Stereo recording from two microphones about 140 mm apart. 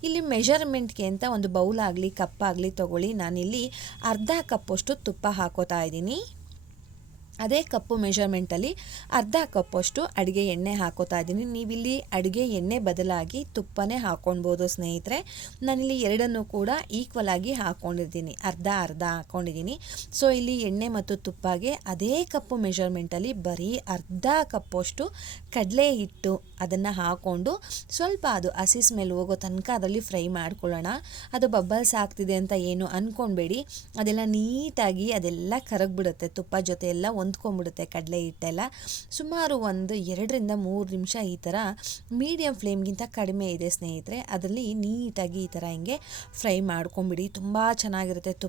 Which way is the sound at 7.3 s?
40° right (ahead or behind).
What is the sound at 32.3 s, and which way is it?
A woman's voice, 40° right (ahead or behind).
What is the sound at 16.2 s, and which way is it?
A woman's voice, 35° right (ahead or behind).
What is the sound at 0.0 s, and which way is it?
A woman's voice, 35° right (ahead or behind).